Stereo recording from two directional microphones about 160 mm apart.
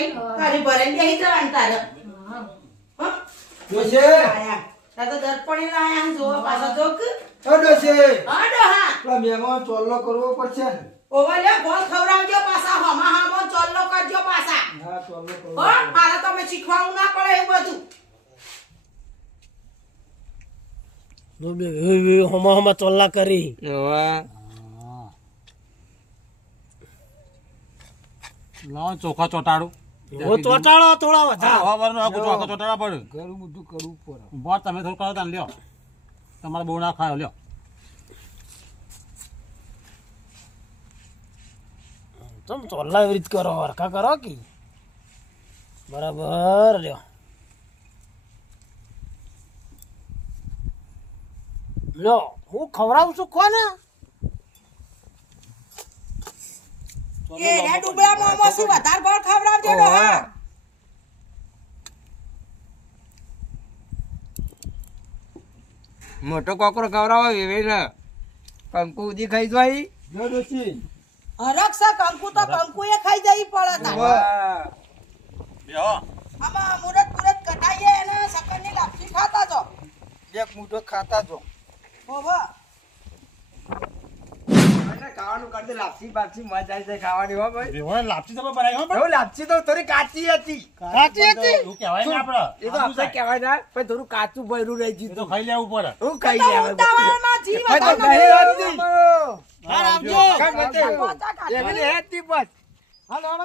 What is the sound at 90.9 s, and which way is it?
Speech, 55° left (ahead or behind).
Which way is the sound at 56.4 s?
50° left (ahead or behind).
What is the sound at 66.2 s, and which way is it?
Speech, centre (ahead or behind).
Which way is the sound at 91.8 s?
10° left (ahead or behind).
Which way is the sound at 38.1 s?
45° left (ahead or behind).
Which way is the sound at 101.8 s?
15° left (ahead or behind).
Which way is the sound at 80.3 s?
5° left (ahead or behind).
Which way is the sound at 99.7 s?
90° left.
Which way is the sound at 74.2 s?
20° right (ahead or behind).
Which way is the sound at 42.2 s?
10° left (ahead or behind).